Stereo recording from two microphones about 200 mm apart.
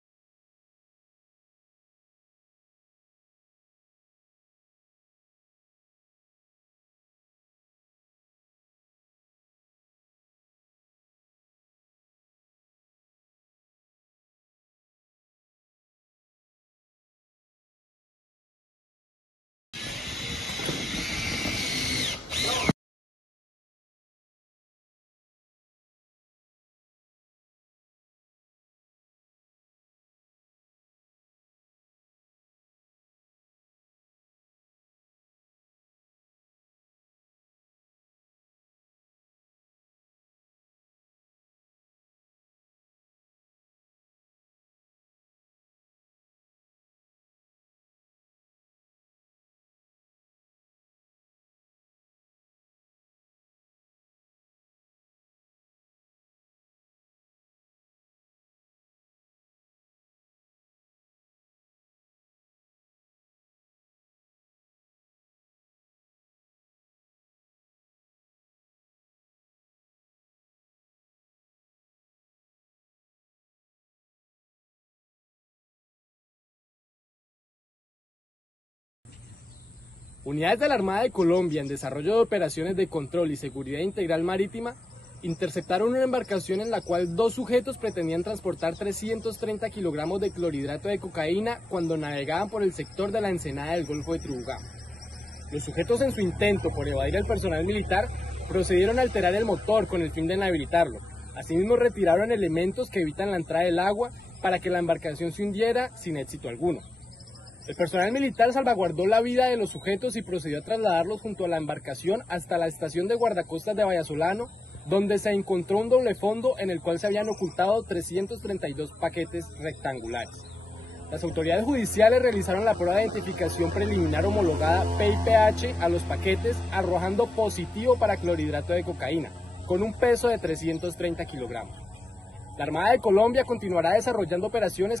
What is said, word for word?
Unidades de la Armada de Colombia en desarrollo de operaciones de control y seguridad integral marítima interceptaron una embarcación en la cual dos sujetos pretendían transportar trescientos treinta kilogramos de clorhidrato de cocaína cuando navegaban por el sector de la ensenada del Golfo de Trubugamo. Los sujetos, en su intento por evadir al personal militar, procedieron a alterar el motor con el fin de inhabilitarlo. Asimismo, retiraron elementos que evitan la entrada del agua para que la embarcación se hundiera sin éxito alguno. El personal militar salvaguardó la vida de los sujetos y procedió a trasladarlos junto a la embarcación hasta la estación de guardacostas de Vallasolano, donde se encontró un doble fondo en el cual se habían ocultado trescientos treinta y dos paquetes rectangulares. Las autoridades judiciales realizaron la prueba de identificación preliminar homologada P I P H a los paquetes, arrojando positivo para clorhidrato de cocaína, con un peso de trescientos treinta kilogramos. La Armada de Colombia continuará desarrollando operaciones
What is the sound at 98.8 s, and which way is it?
Speech, 5° left (ahead or behind).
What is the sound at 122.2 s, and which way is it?
Speech, 60° left (ahead or behind).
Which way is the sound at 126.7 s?
Centre (ahead or behind).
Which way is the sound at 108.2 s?
5° left (ahead or behind).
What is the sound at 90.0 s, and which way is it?
Speech, centre (ahead or behind).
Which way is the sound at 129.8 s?
5° left (ahead or behind).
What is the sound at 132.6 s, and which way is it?
Speech, centre (ahead or behind).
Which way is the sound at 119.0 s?
Centre (ahead or behind).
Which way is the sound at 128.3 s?
60° left (ahead or behind).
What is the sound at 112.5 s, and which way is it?
Speech, centre (ahead or behind).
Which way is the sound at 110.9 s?
10° left (ahead or behind).